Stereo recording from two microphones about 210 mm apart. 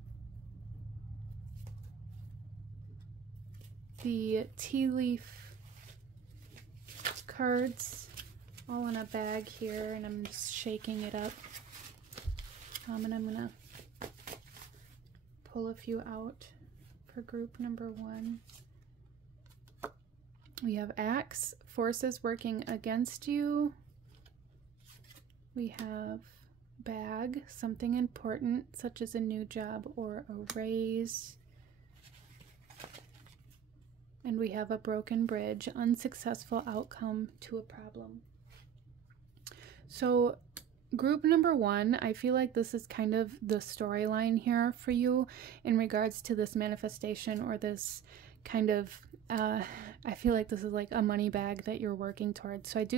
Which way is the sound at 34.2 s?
45° right (ahead or behind).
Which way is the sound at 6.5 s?
40° right (ahead or behind).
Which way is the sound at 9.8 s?
40° right (ahead or behind).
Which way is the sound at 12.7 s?
40° right (ahead or behind).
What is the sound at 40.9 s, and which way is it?
Speech, 50° right (ahead or behind).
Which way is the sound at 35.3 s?
45° right (ahead or behind).